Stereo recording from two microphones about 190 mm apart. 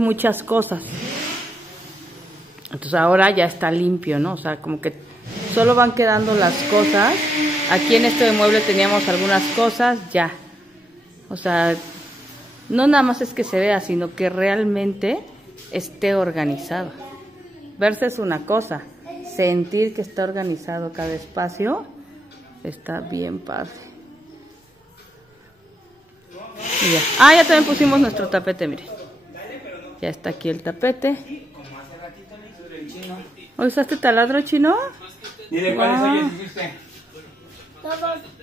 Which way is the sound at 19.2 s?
15° right (ahead or behind).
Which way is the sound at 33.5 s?
10° right (ahead or behind).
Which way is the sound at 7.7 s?
Centre (ahead or behind).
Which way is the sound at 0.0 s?
10° right (ahead or behind).